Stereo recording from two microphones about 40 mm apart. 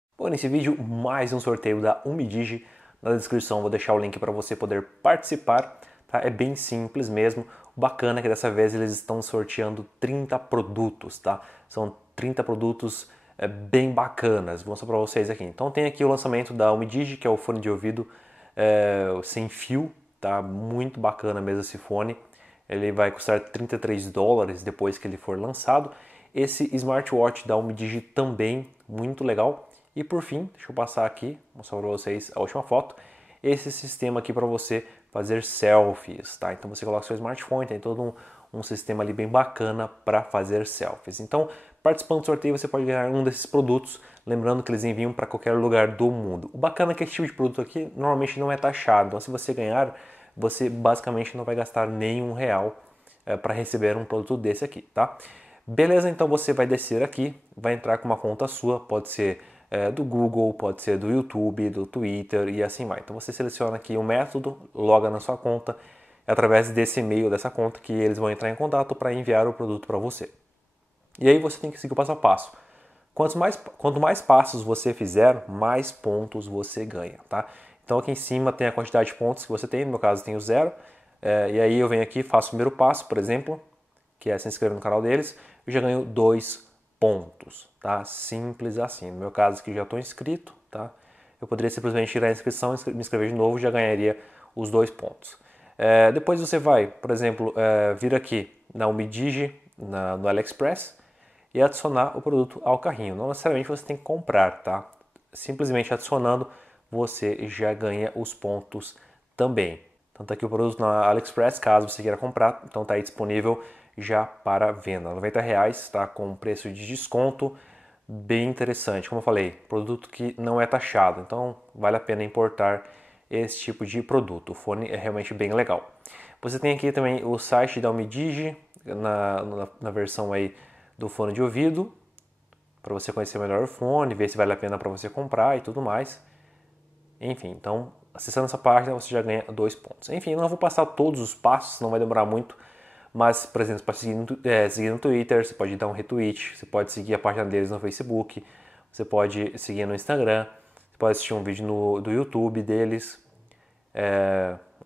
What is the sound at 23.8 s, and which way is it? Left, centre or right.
Speech, right.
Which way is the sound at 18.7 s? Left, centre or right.
Centre.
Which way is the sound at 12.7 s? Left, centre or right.
Right.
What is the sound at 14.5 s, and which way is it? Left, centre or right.
Speech, right.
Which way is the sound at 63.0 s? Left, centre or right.
Right.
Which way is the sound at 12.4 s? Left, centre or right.
Right.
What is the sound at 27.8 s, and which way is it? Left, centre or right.
Speech, right.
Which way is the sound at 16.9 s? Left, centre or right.
Right.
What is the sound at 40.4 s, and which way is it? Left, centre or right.
Speech, centre.